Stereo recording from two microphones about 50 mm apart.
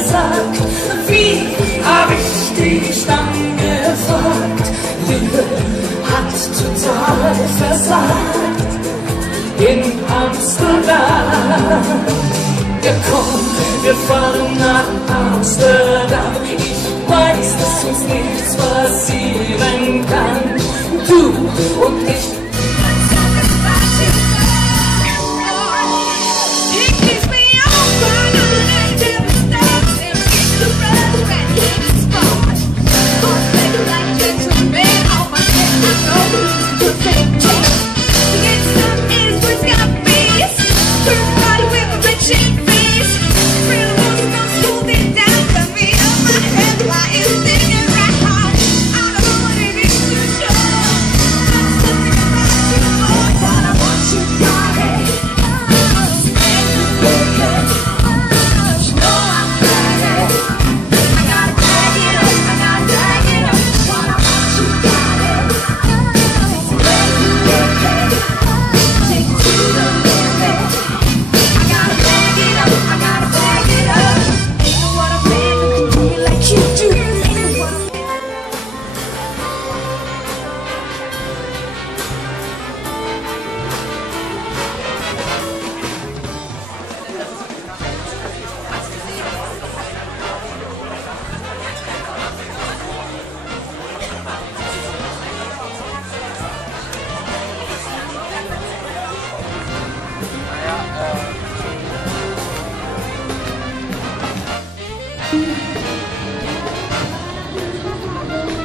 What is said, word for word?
Sagt, wie hab ich dich dann gefragt? Liebe hat total versagt in Amsterdam. Ja komm, wir fahren nach Amsterdam. Ich weiß, dass uns nichts passieren kann. Du und ich.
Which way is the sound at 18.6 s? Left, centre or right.
Centre.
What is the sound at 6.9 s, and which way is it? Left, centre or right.
Music, centre.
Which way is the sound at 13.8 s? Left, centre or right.
Centre.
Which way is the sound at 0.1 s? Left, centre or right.
Centre.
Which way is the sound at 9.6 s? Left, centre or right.
Centre.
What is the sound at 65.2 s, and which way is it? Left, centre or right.
Music, left.